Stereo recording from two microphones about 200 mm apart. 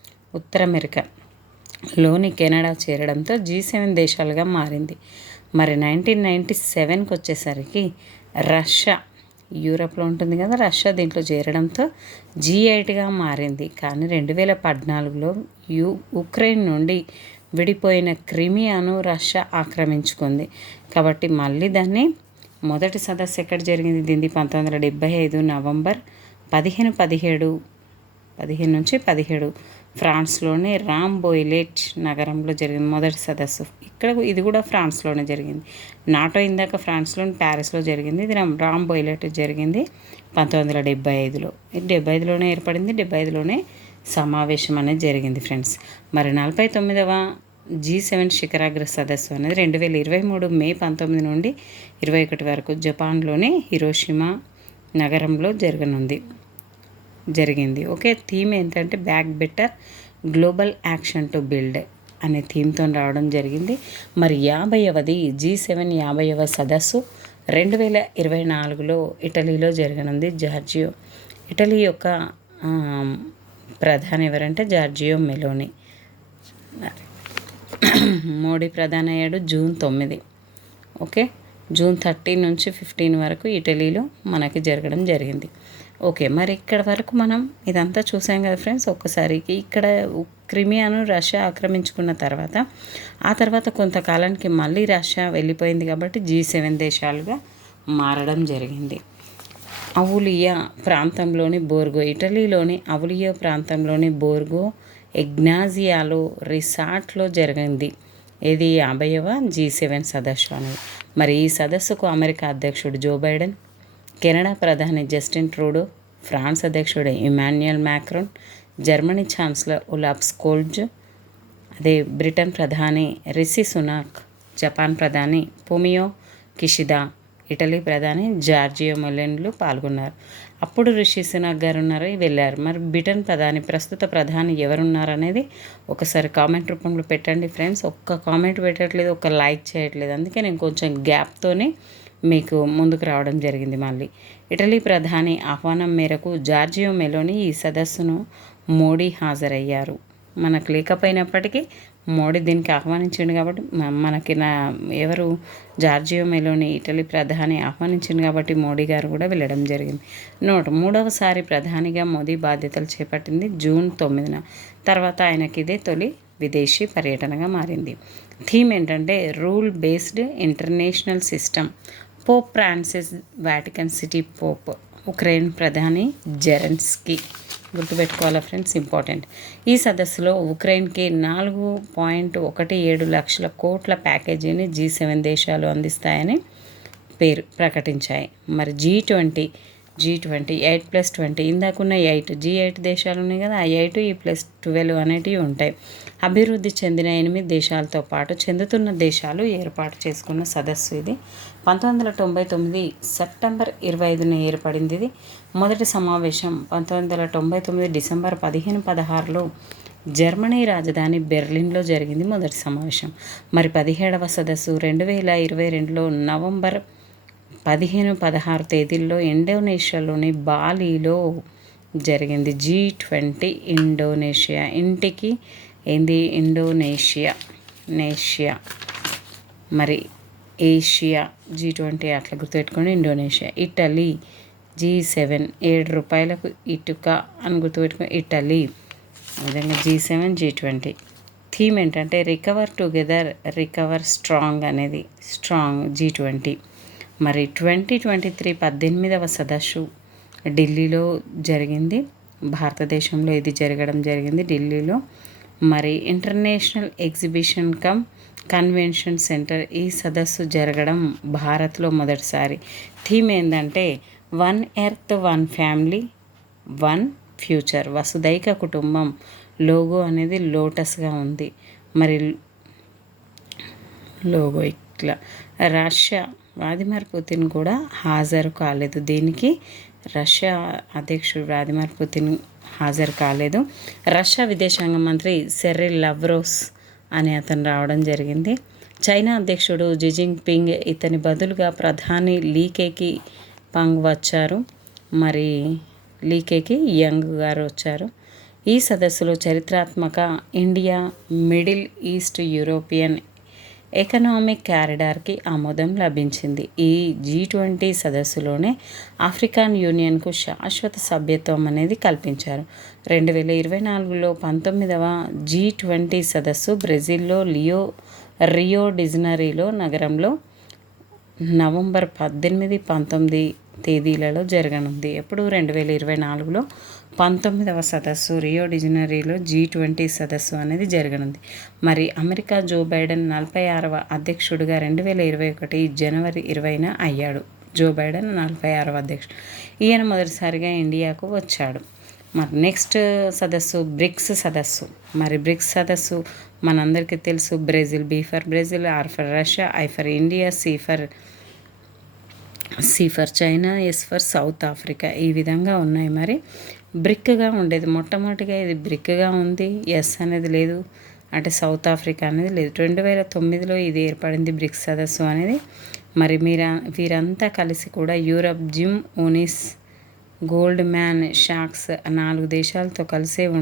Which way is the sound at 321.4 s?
25° right (ahead or behind).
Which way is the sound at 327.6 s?
45° right (ahead or behind).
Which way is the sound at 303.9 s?
30° right (ahead or behind).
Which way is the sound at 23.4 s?
35° right (ahead or behind).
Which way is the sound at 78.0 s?
30° right (ahead or behind).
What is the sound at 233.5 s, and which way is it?
Speech, 35° right (ahead or behind).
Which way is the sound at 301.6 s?
40° right (ahead or behind).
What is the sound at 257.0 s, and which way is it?
Speech, 40° right (ahead or behind).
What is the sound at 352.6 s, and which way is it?
Speech, 40° right (ahead or behind).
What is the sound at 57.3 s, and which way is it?
Speech, 35° right (ahead or behind).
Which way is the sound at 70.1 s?
35° right (ahead or behind).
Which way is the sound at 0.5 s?
30° right (ahead or behind).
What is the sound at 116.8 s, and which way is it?
Speech, 30° right (ahead or behind).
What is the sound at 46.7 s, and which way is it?
Speech, 35° right (ahead or behind).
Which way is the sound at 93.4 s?
30° right (ahead or behind).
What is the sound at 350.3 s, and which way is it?
Speech, 40° right (ahead or behind).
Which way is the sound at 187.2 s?
30° right (ahead or behind).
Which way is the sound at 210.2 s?
35° right (ahead or behind).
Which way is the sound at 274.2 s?
35° right (ahead or behind).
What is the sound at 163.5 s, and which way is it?
Speech, 35° right (ahead or behind).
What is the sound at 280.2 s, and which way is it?
Speech, 35° right (ahead or behind).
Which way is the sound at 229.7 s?
40° right (ahead or behind).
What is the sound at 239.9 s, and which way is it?
Speech, 35° right (ahead or behind).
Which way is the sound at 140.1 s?
30° right (ahead or behind).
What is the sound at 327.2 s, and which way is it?
Speech, 30° right (ahead or behind).